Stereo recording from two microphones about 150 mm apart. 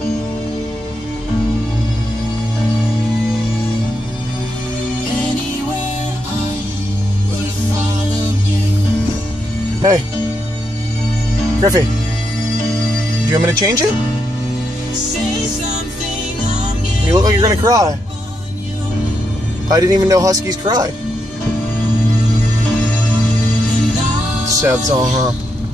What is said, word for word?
Hey, Griffey, do you want me to change it? You look like you're gonna cry. I didn't even know huskies cried. Sad song, huh?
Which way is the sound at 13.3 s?
25° right (ahead or behind).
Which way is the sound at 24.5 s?
20° right (ahead or behind).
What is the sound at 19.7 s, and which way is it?
Speech, 25° right (ahead or behind).